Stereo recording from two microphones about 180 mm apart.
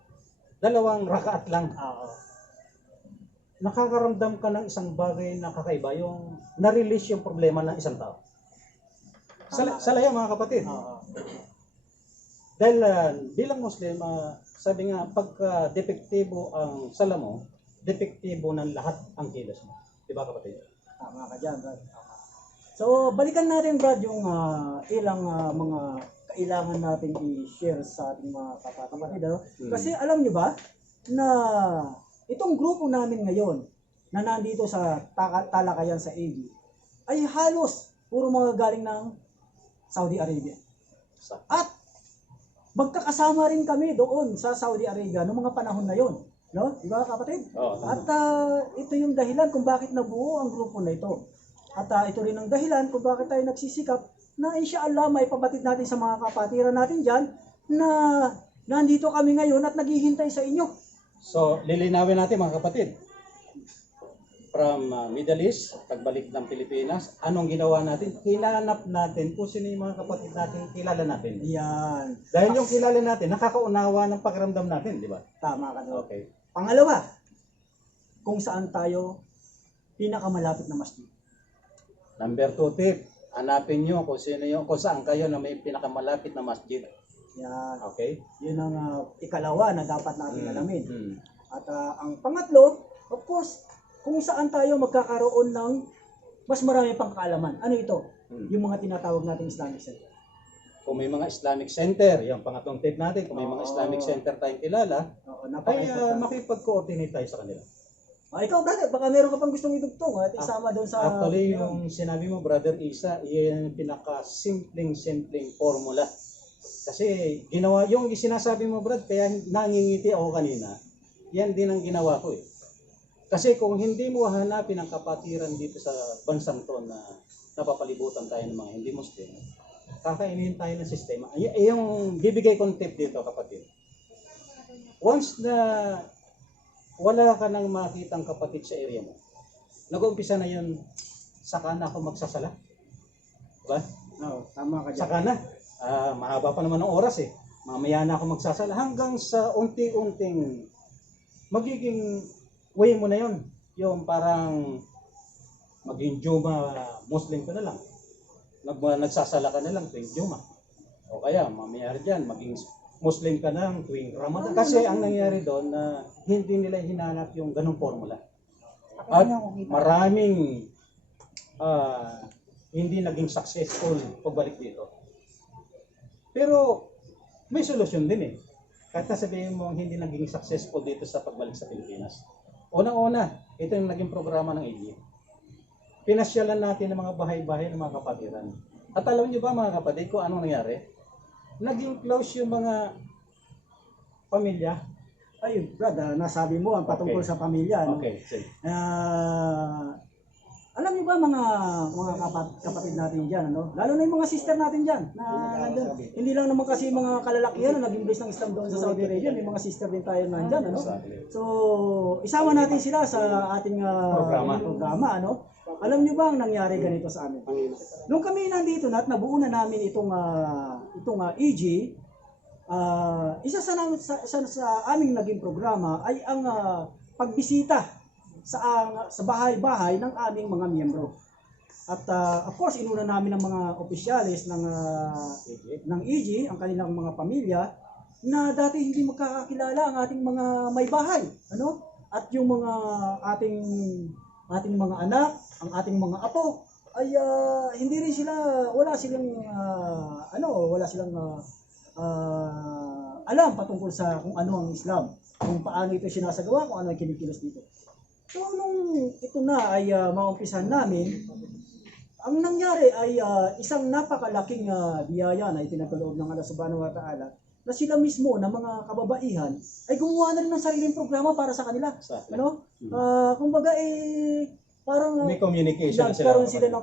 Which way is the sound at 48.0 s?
5° right (ahead or behind).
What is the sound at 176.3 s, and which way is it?
A man's voice, 20° left (ahead or behind).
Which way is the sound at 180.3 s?
20° left (ahead or behind).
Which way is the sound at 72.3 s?
15° left (ahead or behind).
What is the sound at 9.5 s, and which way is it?
A man's voice, 20° left (ahead or behind).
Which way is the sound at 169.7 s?
20° left (ahead or behind).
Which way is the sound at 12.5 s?
20° left (ahead or behind).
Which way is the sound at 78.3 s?
15° right (ahead or behind).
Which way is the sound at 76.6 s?
15° right (ahead or behind).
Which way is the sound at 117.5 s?
20° left (ahead or behind).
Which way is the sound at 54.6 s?
Centre (ahead or behind).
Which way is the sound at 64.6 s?
30° left (ahead or behind).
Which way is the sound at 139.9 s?
20° left (ahead or behind).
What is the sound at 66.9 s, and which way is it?
A man's voice, 25° left (ahead or behind).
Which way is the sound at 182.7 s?
20° left (ahead or behind).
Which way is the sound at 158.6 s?
25° left (ahead or behind).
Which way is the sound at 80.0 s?
15° right (ahead or behind).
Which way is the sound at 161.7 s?
20° left (ahead or behind).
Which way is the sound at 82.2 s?
20° left (ahead or behind).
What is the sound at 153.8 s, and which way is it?
Speech, 20° left (ahead or behind).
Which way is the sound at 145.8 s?
20° left (ahead or behind).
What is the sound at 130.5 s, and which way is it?
Speech, 20° left (ahead or behind).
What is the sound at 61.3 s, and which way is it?
Speech, 30° left (ahead or behind).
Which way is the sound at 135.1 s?
20° left (ahead or behind).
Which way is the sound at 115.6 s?
20° left (ahead or behind).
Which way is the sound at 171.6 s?
20° left (ahead or behind).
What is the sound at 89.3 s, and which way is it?
Speech, 15° right (ahead or behind).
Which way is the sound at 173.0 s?
20° left (ahead or behind).